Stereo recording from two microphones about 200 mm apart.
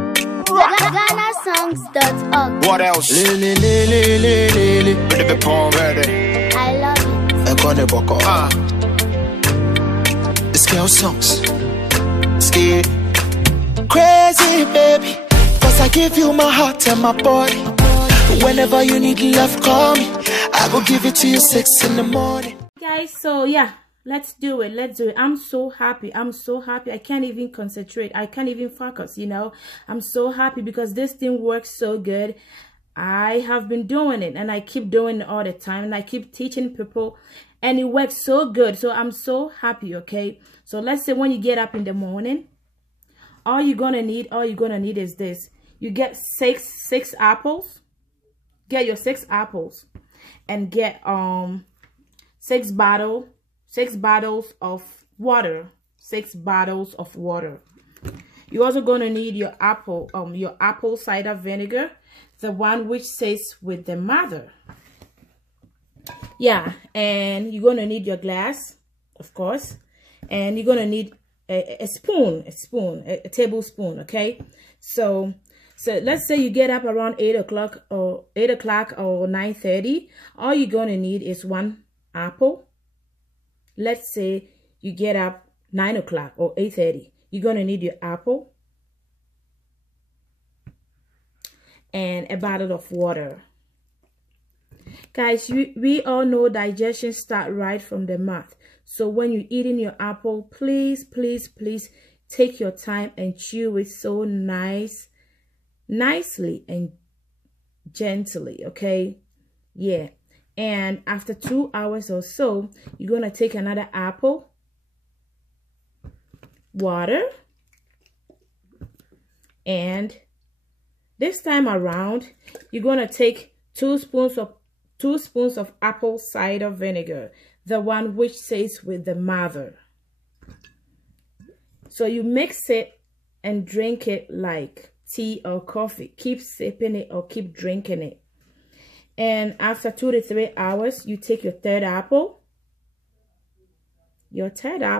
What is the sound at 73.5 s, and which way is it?
Speech, 25° left (ahead or behind).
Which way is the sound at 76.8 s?
15° left (ahead or behind).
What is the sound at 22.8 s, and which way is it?
Speech, 25° left (ahead or behind).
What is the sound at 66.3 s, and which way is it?
Speech, 20° left (ahead or behind).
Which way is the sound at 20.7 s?
Centre (ahead or behind).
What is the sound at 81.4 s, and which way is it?
Speech, 20° left (ahead or behind).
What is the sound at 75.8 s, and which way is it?
Speech, 25° left (ahead or behind).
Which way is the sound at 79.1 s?
20° left (ahead or behind).